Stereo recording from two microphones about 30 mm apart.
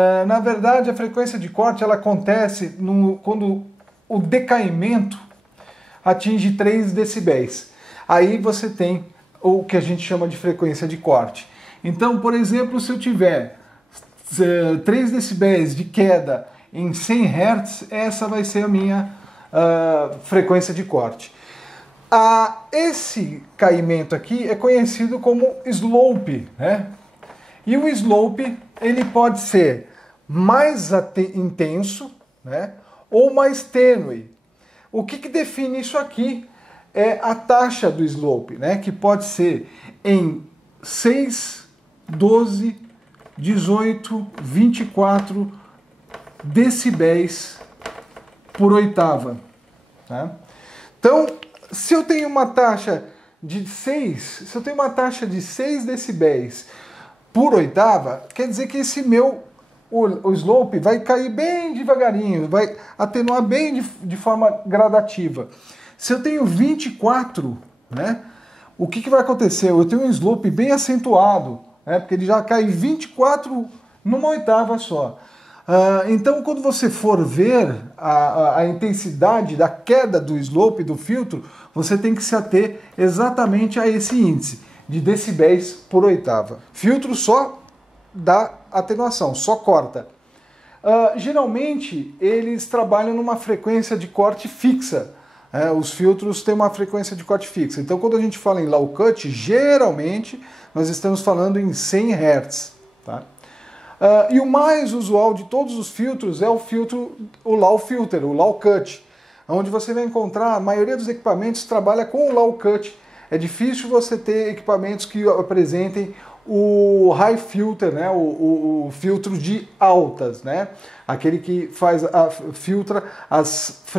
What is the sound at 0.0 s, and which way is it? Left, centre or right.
Speech, centre.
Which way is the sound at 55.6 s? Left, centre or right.
Left.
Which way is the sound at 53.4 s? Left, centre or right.
Left.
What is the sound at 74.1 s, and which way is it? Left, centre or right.
Speech, left.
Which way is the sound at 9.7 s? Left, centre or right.
Left.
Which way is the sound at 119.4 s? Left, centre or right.
Left.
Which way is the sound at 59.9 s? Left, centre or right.
Left.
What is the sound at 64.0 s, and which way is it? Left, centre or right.
Speech, left.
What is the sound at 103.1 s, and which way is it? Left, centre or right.
A man's voice, left.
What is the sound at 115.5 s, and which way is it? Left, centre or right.
Speech, left.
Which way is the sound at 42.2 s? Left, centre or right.
Centre.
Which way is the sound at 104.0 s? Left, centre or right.
Left.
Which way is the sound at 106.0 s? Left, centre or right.
Left.